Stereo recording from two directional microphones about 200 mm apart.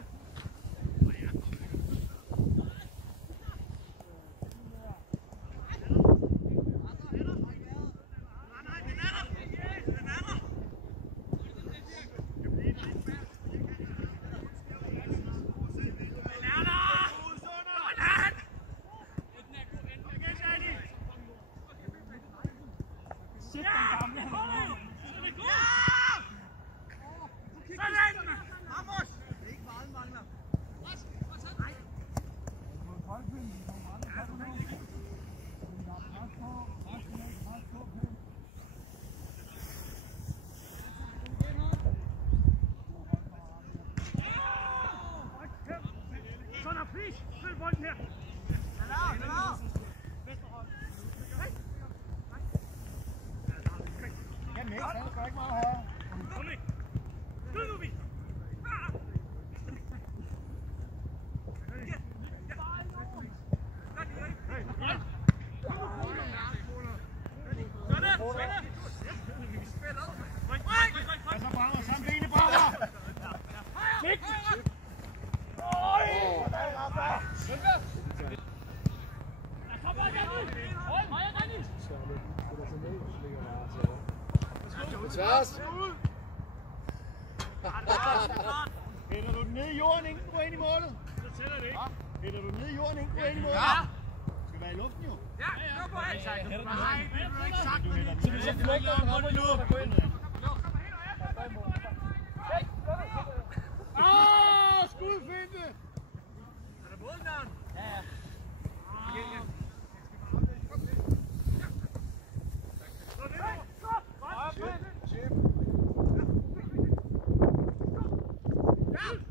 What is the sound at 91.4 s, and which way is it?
Music, 25° left (ahead or behind).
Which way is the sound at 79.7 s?
35° right (ahead or behind).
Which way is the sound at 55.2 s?
30° left (ahead or behind).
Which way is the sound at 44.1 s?
30° right (ahead or behind).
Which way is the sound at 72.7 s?
5° left (ahead or behind).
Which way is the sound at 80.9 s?
30° right (ahead or behind).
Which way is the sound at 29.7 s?
15° left (ahead or behind).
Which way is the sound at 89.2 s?
35° left (ahead or behind).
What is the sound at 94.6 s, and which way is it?
Speech, 55° left (ahead or behind).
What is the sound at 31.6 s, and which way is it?
Basketball bounce, 20° left (ahead or behind).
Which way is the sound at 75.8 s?
25° left (ahead or behind).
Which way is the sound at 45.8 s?
25° left (ahead or behind).